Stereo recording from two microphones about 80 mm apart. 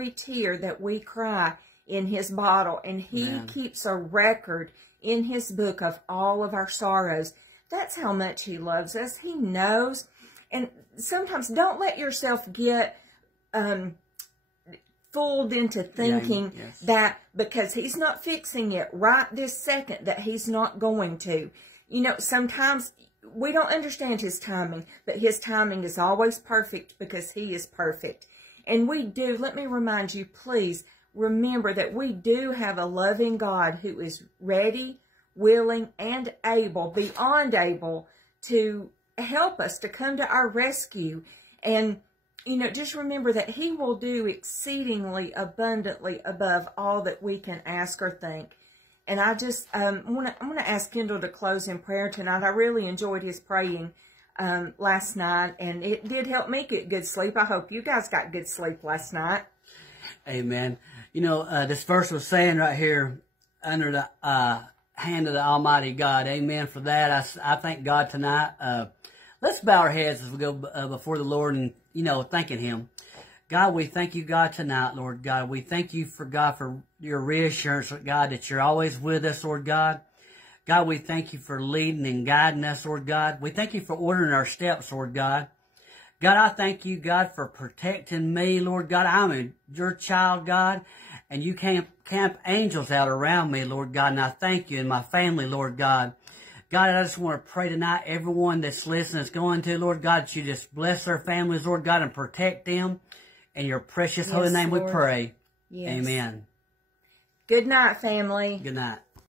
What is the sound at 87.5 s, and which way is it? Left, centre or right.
Speech, left.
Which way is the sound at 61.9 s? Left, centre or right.
Left.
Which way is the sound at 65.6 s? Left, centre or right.
Left.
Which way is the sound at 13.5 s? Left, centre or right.
Right.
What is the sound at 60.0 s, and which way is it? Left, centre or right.
Speech, left.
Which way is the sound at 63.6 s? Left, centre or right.
Left.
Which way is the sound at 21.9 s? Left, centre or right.
Right.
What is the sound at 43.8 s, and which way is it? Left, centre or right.
Speech, right.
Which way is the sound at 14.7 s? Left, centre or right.
Right.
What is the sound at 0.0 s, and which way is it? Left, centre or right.
A woman's voice, right.